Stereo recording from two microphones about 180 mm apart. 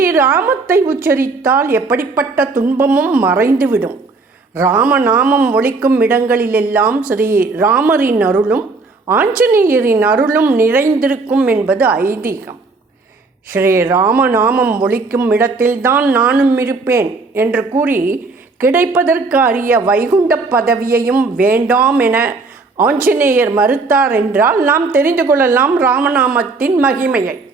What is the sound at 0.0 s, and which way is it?
A woman's voice, 15° right (ahead or behind).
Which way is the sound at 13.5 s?
15° right (ahead or behind).